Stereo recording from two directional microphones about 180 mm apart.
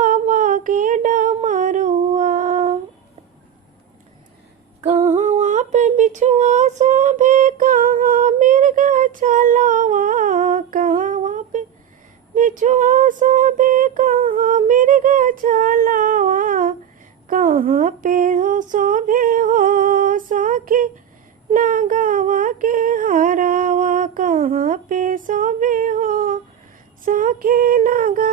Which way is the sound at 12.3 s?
45° right (ahead or behind).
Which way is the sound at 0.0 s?
45° right (ahead or behind).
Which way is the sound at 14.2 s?
50° right (ahead or behind).